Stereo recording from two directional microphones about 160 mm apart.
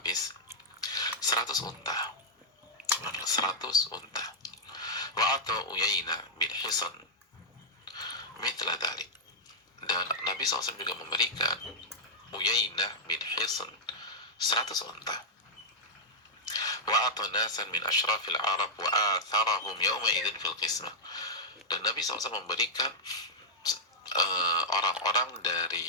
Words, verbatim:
habis seratus unta. seratus unta. Wa ata Uyainah bin Hisan mithla dhalik. Dan Nabi shallallahu alaihi wasallam juga memberikan Uyainah bin Hisan seratus unta. Wa ata nasan min ashrafil Arab wa atharahum yawma idzin fil qismah. Dan Nabi shallallahu alaihi wasallam memberikan uh, orang-orang dari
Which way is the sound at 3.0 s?
25° left (ahead or behind).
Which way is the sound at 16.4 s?
25° left (ahead or behind).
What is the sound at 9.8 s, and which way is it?
Speech, 25° left (ahead or behind).